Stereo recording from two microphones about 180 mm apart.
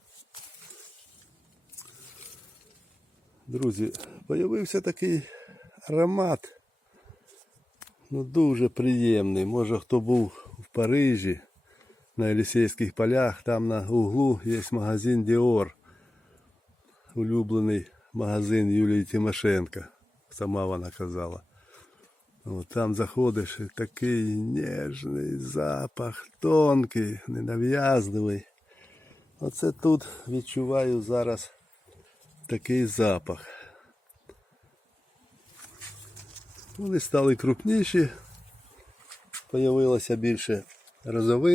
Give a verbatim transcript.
Друзі, появився такий аромат, ну дуже приємний. Може хто був в Парижі, на Елісейських полях, там на углу є магазин Dior. Улюблений магазин Юлії Тимошенко, сама вона казала. От, там заходиш і такий ніжний запах, тонкий, ненав'язливий. Оце тут відчуваю зараз такий запах. Вони стали крупніші, появилося більше розовин.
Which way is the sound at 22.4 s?
5° left (ahead or behind).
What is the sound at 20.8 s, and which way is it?
Speech, 5° left (ahead or behind).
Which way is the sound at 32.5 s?
5° left (ahead or behind).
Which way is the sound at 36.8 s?
5° left (ahead or behind).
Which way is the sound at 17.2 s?
5° left (ahead or behind).